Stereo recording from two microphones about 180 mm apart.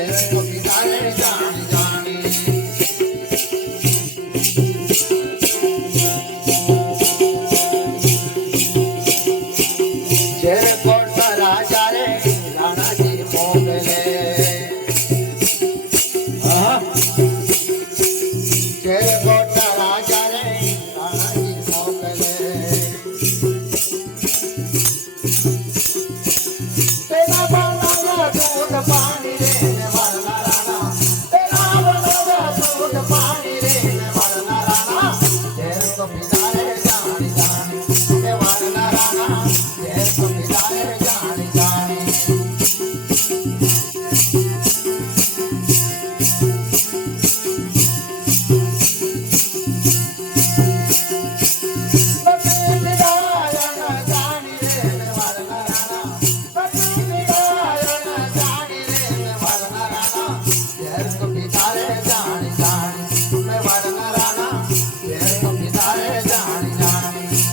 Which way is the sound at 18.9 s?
45° left (ahead or behind).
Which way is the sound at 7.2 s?
35° left (ahead or behind).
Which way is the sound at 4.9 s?
45° left (ahead or behind).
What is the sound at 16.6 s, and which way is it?
Music, 65° left (ahead or behind).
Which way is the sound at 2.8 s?
55° left (ahead or behind).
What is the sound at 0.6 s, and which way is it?
Music, 60° left (ahead or behind).